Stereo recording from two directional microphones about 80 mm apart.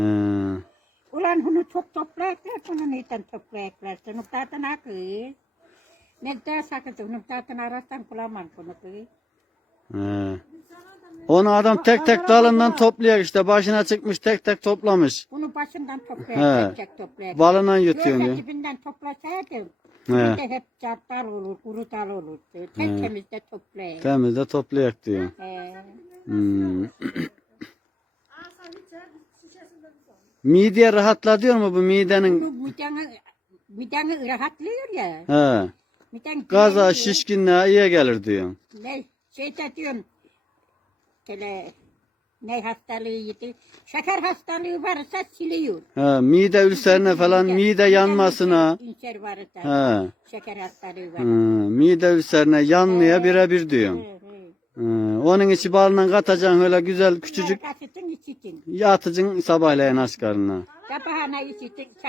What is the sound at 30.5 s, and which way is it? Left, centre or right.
Speech, centre.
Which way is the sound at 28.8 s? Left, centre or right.
Left.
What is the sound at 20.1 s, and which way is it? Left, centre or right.
A man's voice, centre.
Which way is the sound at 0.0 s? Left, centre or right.
Centre.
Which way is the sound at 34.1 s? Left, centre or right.
Right.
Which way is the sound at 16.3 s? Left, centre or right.
Centre.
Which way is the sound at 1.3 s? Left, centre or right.
Right.